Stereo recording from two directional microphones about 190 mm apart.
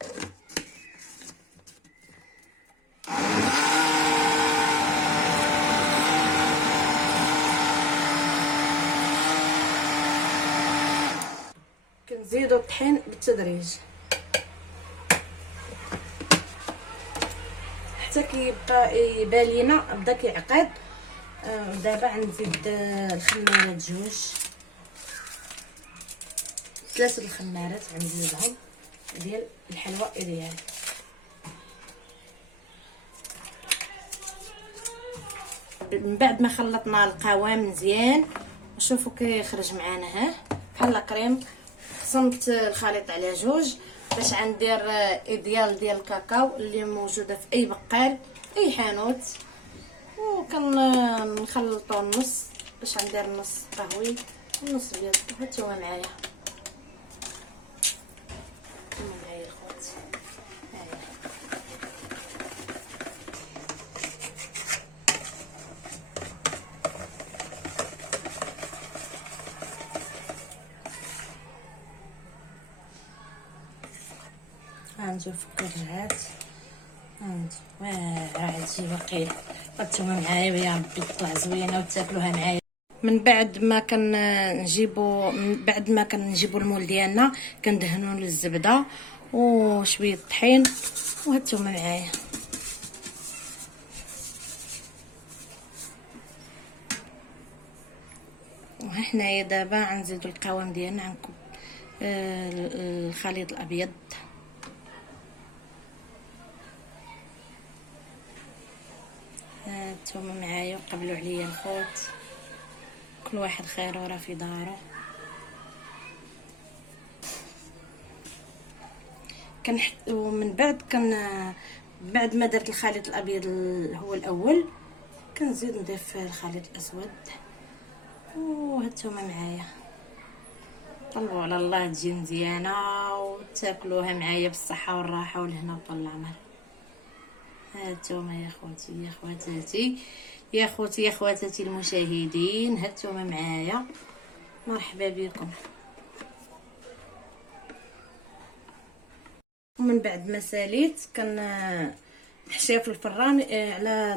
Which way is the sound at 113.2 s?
45° left (ahead or behind).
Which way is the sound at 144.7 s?
50° left (ahead or behind).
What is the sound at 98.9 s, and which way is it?
Speech, 50° left (ahead or behind).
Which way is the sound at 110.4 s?
50° left (ahead or behind).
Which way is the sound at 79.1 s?
30° left (ahead or behind).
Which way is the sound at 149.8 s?
55° right (ahead or behind).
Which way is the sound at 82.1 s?
35° left (ahead or behind).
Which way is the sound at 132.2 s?
45° left (ahead or behind).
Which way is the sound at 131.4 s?
45° left (ahead or behind).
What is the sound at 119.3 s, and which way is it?
A woman's voice, 50° left (ahead or behind).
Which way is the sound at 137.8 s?
45° left (ahead or behind).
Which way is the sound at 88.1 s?
45° left (ahead or behind).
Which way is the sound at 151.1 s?
35° right (ahead or behind).